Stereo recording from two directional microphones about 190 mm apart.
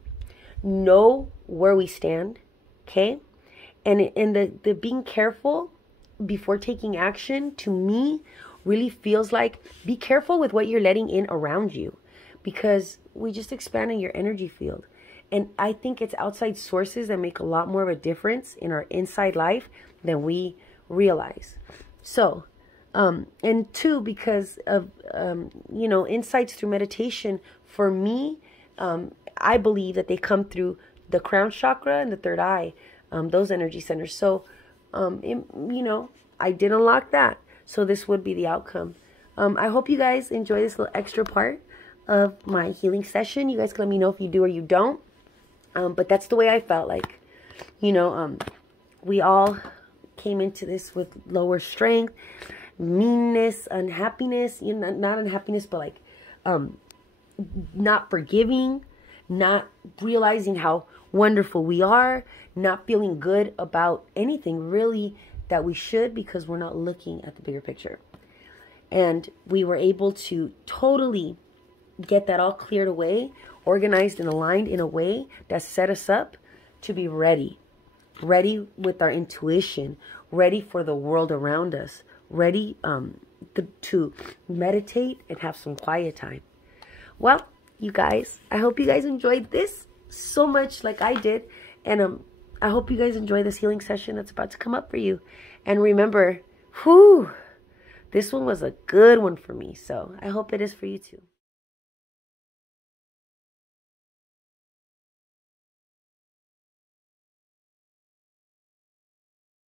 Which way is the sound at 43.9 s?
20° right (ahead or behind).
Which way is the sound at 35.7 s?
15° left (ahead or behind).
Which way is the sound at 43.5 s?
20° right (ahead or behind).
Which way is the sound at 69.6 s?
30° left (ahead or behind).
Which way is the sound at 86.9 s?
5° left (ahead or behind).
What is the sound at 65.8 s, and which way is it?
Speech, 15° left (ahead or behind).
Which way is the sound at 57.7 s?
15° left (ahead or behind).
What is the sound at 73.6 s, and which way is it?
Speech, 10° left (ahead or behind).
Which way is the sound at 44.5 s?
Centre (ahead or behind).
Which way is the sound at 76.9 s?
20° left (ahead or behind).